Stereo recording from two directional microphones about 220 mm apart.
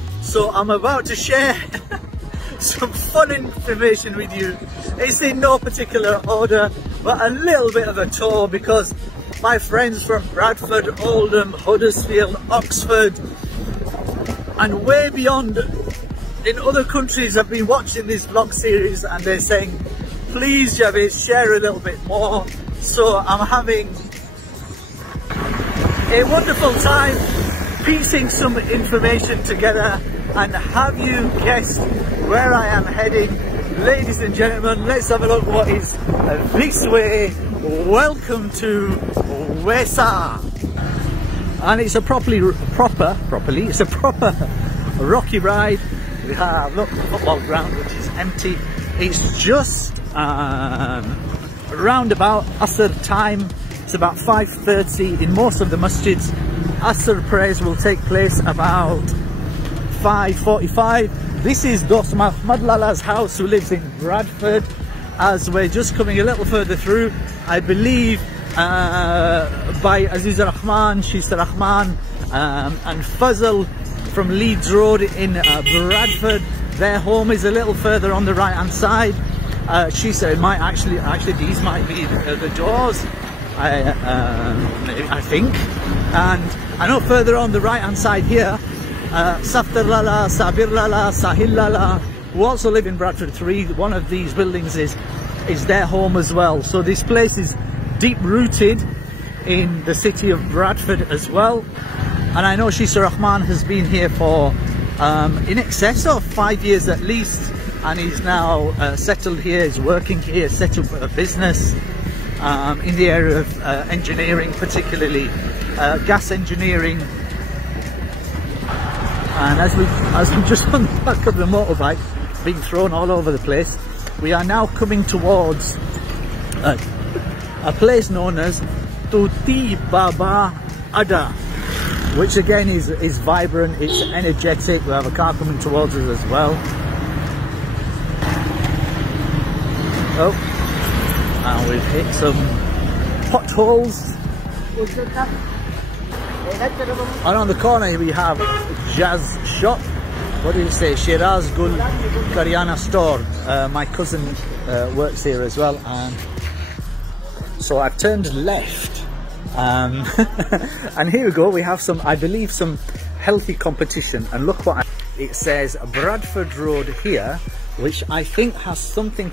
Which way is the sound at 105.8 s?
Centre (ahead or behind).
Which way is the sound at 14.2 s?
5° right (ahead or behind).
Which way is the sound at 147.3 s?
20° right (ahead or behind).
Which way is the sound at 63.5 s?
Centre (ahead or behind).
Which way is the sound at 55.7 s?
Centre (ahead or behind).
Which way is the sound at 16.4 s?
5° right (ahead or behind).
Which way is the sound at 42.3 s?
10° right (ahead or behind).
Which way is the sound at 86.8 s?
Centre (ahead or behind).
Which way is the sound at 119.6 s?
10° right (ahead or behind).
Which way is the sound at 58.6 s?
Centre (ahead or behind).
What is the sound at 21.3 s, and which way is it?
Speech, 10° right (ahead or behind).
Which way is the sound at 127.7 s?
Centre (ahead or behind).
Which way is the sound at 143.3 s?
15° right (ahead or behind).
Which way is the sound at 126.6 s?
Centre (ahead or behind).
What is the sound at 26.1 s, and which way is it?
Speech, 10° right (ahead or behind).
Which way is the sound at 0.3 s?
Centre (ahead or behind).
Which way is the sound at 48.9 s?
5° right (ahead or behind).